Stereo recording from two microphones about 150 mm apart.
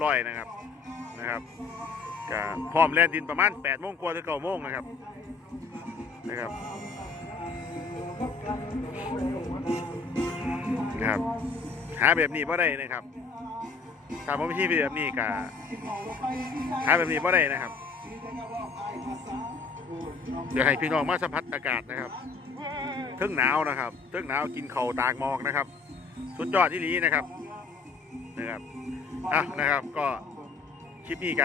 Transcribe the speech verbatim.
ร้อยนะครับนะครับก็พร้อมแล่นดินประมาณแปดโมงกว่าถึงเก้าโมงนะครับนะครับนะครับหาแบบนี้บ่ได้นะครับถ้าผมไม่ใช่แบบนี้ก็หาแบบนี้บ่ได้นะครับเดี๋ยวให้พี่น้องมาสัมผัสอากาศนะครับเทิงหนาวนะครับเทิงหนาวกินเข่าตากหมอกนะครับสุดยอดที่ลีนะครับนะครับอ่ะนะครับก็คลิปนี้กัน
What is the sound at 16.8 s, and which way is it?
A man's voice, 15° right (ahead or behind).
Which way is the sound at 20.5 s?
10° right (ahead or behind).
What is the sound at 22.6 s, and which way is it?
Music, 30° right (ahead or behind).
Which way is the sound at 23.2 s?
15° right (ahead or behind).